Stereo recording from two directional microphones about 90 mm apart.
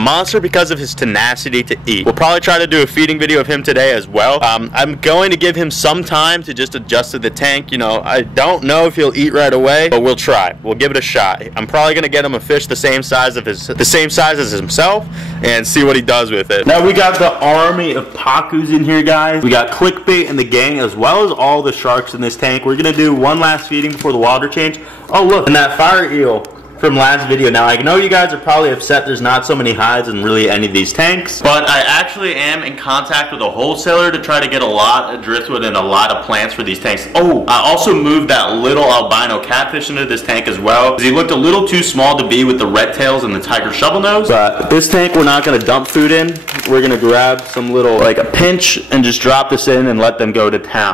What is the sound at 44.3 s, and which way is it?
Speech, 25° left (ahead or behind).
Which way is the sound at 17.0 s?
5° left (ahead or behind).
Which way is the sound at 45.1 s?
5° left (ahead or behind).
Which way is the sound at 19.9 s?
25° left (ahead or behind).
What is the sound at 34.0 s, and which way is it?
Speech, centre (ahead or behind).